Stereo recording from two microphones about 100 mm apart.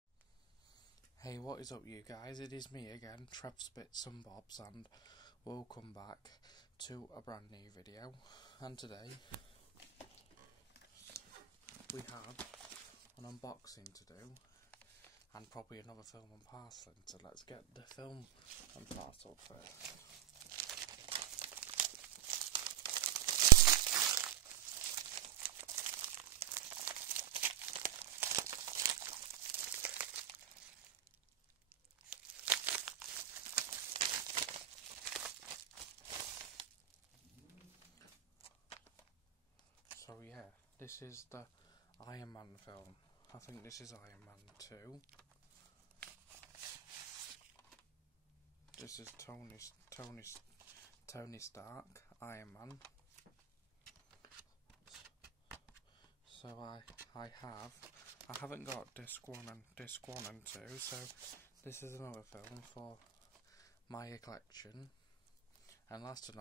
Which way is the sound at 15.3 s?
40° left (ahead or behind).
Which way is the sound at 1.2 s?
40° left (ahead or behind).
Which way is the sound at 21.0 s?
65° right (ahead or behind).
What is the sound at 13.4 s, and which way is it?
Speech, 35° left (ahead or behind).